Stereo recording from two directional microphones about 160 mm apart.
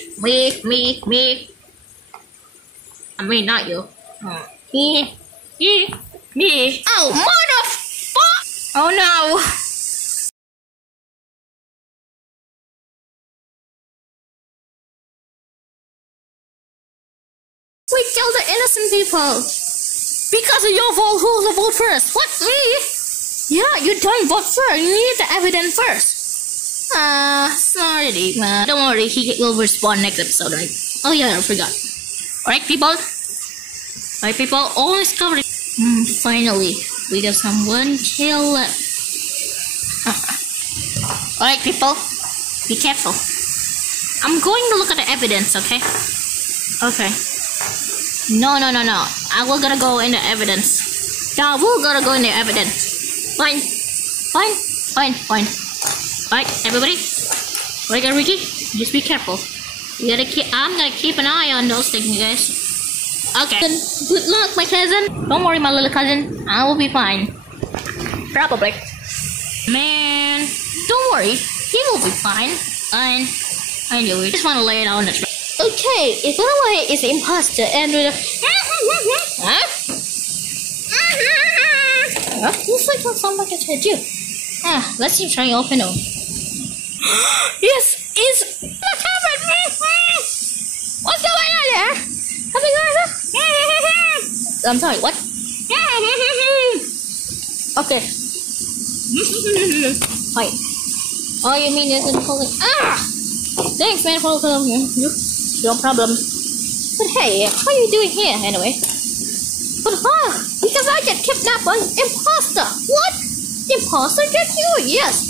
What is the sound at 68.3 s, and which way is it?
Speech, 15° right (ahead or behind).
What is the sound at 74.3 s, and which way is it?
Speech, 5° right (ahead or behind).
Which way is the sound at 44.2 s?
5° right (ahead or behind).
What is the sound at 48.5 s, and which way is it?
A woman's voice, 5° right (ahead or behind).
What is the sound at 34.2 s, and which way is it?
Speech, 5° right (ahead or behind).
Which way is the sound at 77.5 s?
Centre (ahead or behind).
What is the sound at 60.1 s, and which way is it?
A woman's voice, centre (ahead or behind).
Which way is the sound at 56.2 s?
Centre (ahead or behind).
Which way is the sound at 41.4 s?
5° right (ahead or behind).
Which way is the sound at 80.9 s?
Centre (ahead or behind).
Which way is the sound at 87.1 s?
Centre (ahead or behind).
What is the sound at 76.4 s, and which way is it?
Speech, 5° right (ahead or behind).